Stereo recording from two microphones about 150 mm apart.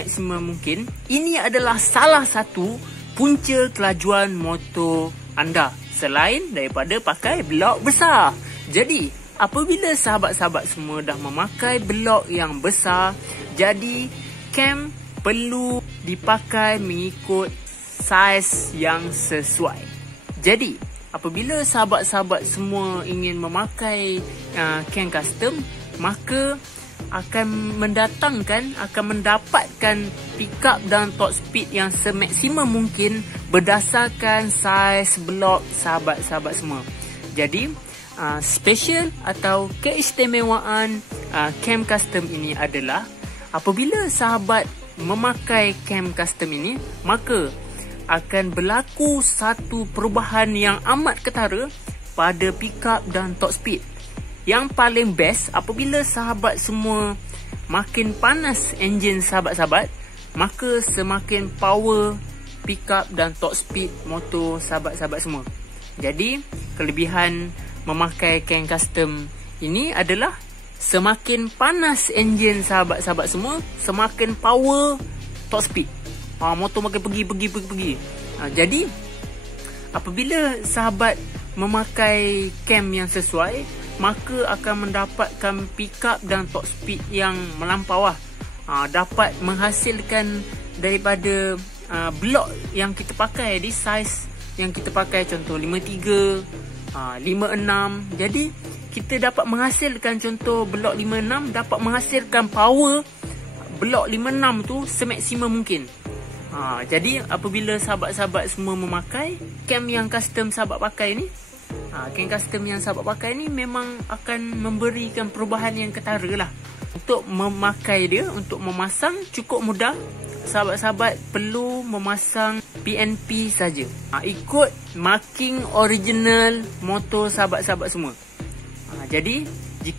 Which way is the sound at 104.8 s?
Centre (ahead or behind).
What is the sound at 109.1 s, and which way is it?
A woman's voice, 15° left (ahead or behind).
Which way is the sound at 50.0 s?
5° left (ahead or behind).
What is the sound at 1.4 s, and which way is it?
Speech, centre (ahead or behind).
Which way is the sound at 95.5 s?
5° left (ahead or behind).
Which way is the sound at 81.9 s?
15° left (ahead or behind).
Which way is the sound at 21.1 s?
15° left (ahead or behind).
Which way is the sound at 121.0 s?
15° left (ahead or behind).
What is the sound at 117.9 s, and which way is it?
Music, 20° left (ahead or behind).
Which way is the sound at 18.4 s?
Centre (ahead or behind).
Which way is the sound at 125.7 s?
25° left (ahead or behind).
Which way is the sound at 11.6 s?
20° left (ahead or behind).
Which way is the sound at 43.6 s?
20° left (ahead or behind).